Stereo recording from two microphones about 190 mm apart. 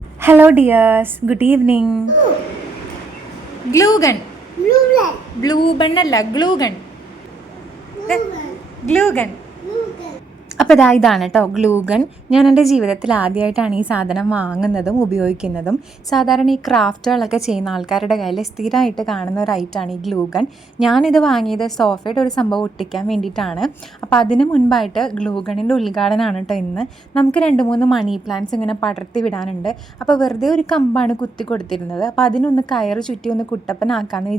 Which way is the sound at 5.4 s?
25° left (ahead or behind).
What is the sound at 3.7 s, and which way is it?
A woman's voice, 20° left (ahead or behind).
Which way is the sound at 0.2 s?
10° right (ahead or behind).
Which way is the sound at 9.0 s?
5° left (ahead or behind).